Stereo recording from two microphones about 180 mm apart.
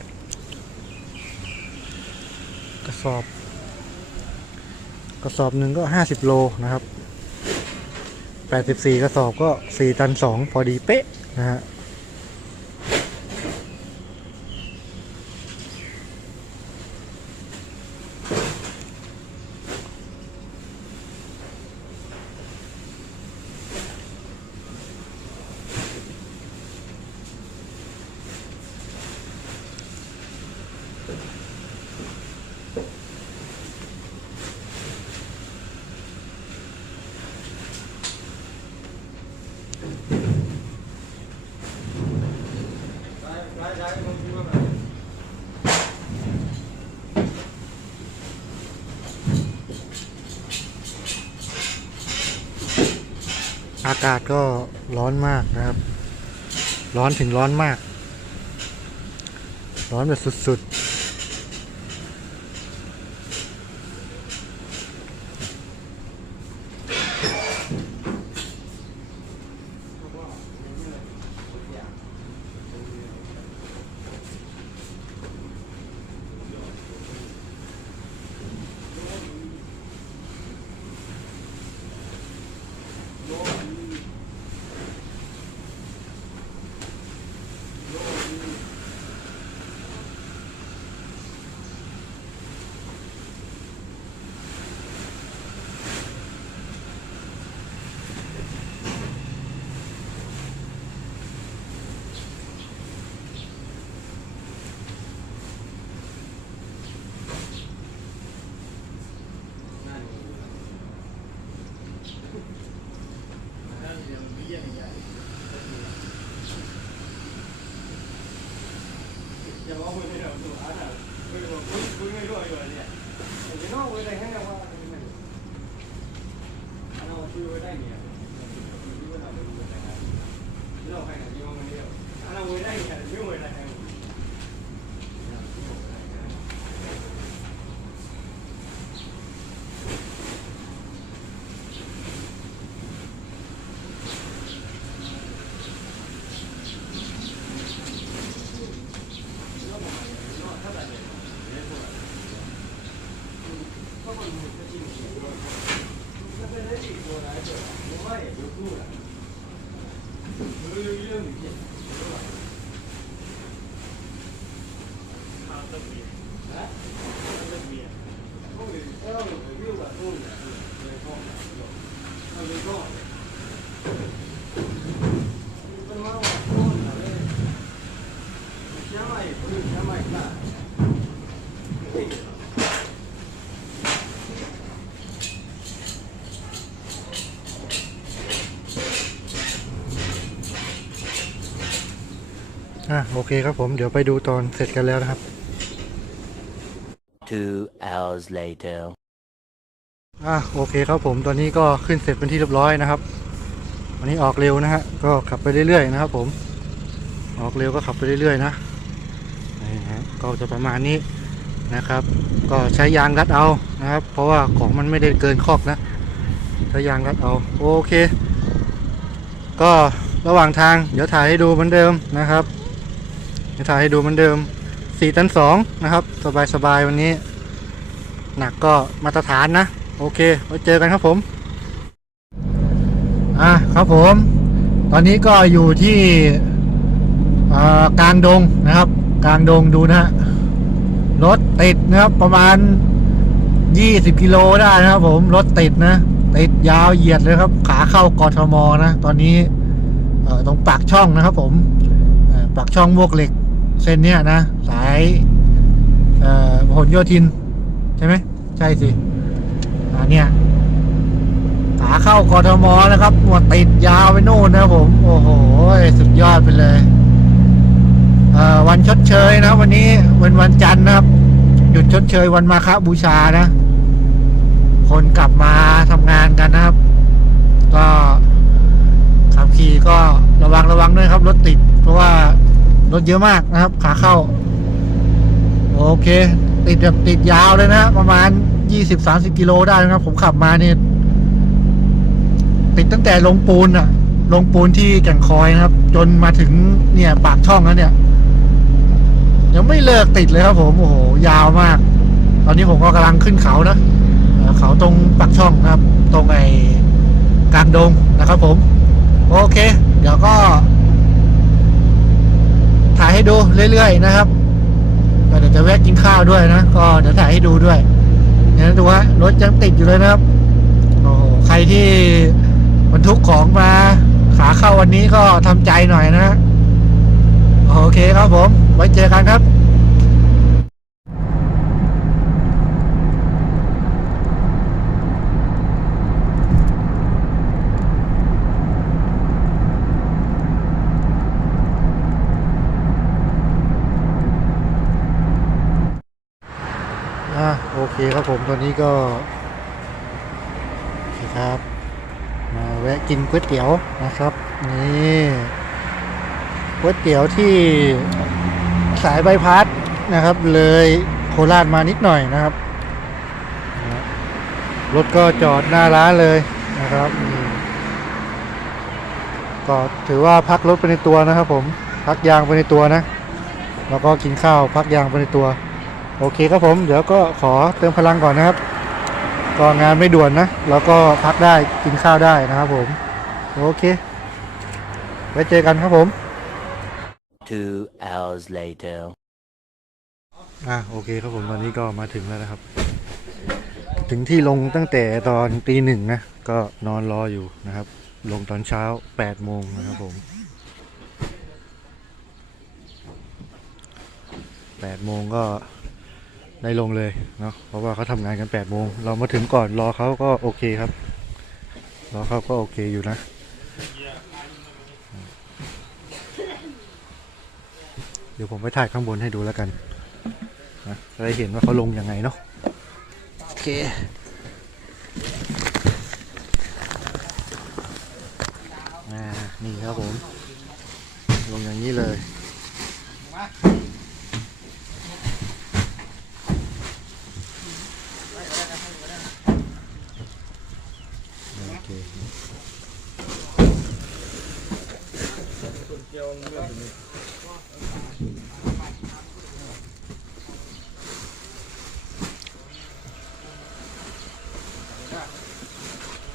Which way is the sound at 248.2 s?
Centre (ahead or behind).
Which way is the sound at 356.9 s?
5° right (ahead or behind).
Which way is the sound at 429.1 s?
10° left (ahead or behind).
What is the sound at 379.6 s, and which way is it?
Speech, centre (ahead or behind).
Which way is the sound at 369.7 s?
Centre (ahead or behind).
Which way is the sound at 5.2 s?
30° left (ahead or behind).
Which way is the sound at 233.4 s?
10° right (ahead or behind).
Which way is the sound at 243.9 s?
5° right (ahead or behind).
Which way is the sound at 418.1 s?
15° left (ahead or behind).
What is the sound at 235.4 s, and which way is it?
Speech, 10° right (ahead or behind).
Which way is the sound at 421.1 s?
Centre (ahead or behind).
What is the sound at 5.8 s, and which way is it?
Speech, 15° left (ahead or behind).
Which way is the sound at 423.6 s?
5° right (ahead or behind).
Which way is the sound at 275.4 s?
20° right (ahead or behind).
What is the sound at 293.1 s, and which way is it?
Speech, 25° right (ahead or behind).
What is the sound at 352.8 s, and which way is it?
Speech, centre (ahead or behind).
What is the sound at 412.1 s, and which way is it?
Speech, 10° left (ahead or behind).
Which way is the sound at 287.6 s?
25° right (ahead or behind).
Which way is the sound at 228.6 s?
5° right (ahead or behind).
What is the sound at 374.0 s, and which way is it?
Speech, centre (ahead or behind).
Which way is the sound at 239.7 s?
10° right (ahead or behind).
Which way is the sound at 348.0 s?
Centre (ahead or behind).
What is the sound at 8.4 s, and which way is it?
Speech, 20° left (ahead or behind).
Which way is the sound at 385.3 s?
Centre (ahead or behind).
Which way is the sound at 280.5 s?
30° right (ahead or behind).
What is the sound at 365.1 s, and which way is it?
Speech, 10° right (ahead or behind).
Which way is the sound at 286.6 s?
Centre (ahead or behind).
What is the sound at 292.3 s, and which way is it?
Vehicle, 5° right (ahead or behind).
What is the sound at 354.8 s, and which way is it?
Speech, 10° right (ahead or behind).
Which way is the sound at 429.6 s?
5° right (ahead or behind).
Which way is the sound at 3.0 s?
10° left (ahead or behind).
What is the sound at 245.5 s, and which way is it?
Speech, 5° right (ahead or behind).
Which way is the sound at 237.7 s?
55° right (ahead or behind).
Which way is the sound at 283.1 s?
25° right (ahead or behind).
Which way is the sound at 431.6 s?
10° right (ahead or behind).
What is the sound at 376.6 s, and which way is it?
Speech, 10° right (ahead or behind).